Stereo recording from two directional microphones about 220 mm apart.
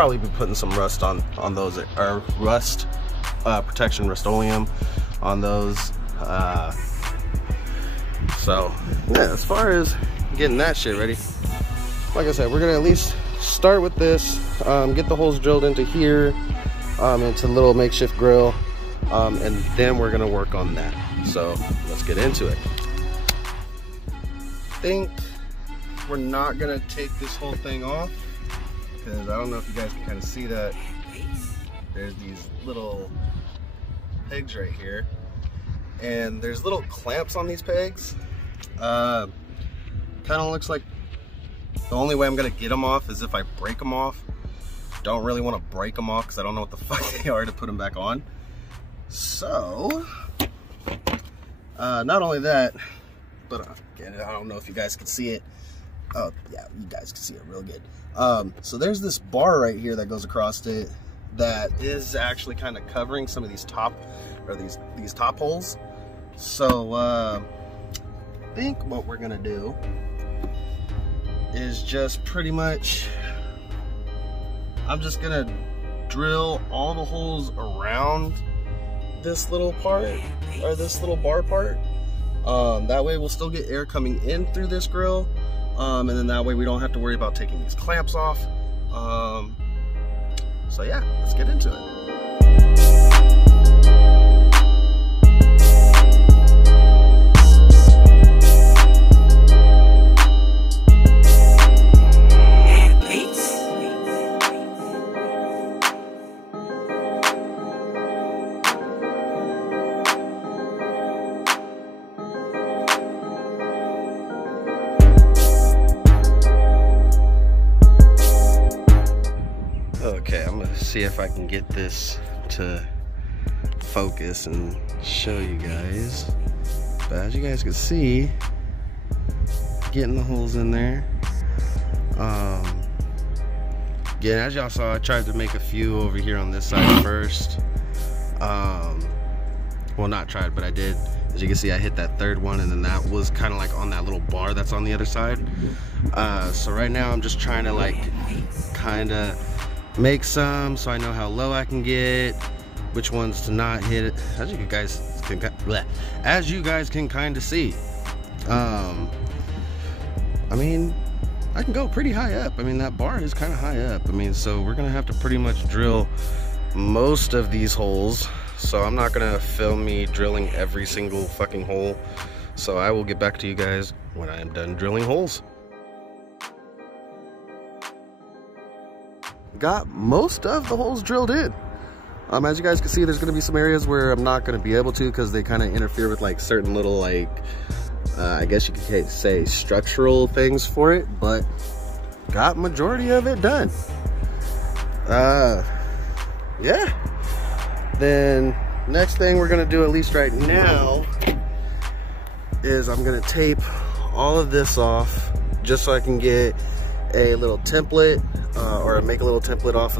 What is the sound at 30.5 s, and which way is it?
Music, 5° left (ahead or behind).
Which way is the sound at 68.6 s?
15° right (ahead or behind).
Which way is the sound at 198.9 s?
15° right (ahead or behind).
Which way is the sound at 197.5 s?
Centre (ahead or behind).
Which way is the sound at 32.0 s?
5° right (ahead or behind).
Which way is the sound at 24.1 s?
Centre (ahead or behind).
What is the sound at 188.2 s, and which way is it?
Speech, 15° right (ahead or behind).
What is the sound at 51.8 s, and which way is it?
Speech, 5° right (ahead or behind).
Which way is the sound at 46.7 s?
5° left (ahead or behind).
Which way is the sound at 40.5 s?
Centre (ahead or behind).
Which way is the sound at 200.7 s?
35° right (ahead or behind).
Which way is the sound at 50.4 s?
25° right (ahead or behind).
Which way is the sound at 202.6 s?
10° right (ahead or behind).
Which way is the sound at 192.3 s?
10° right (ahead or behind).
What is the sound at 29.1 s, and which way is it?
Speech, centre (ahead or behind).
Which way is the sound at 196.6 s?
10° right (ahead or behind).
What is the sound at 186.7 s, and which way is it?
Music, 45° right (ahead or behind).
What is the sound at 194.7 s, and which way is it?
Vehicle, 5° right (ahead or behind).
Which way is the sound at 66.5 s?
Centre (ahead or behind).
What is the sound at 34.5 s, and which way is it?
Speech, 5° left (ahead or behind).